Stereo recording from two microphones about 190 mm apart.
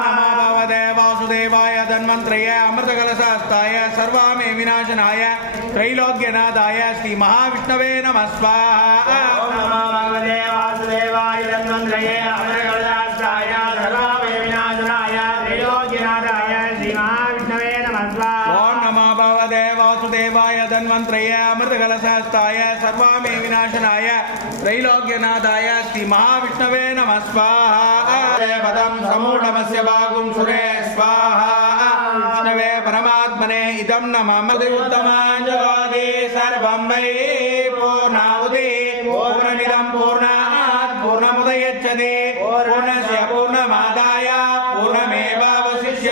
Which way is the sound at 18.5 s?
45° left (ahead or behind).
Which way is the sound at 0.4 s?
45° left (ahead or behind).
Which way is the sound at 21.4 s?
45° left (ahead or behind).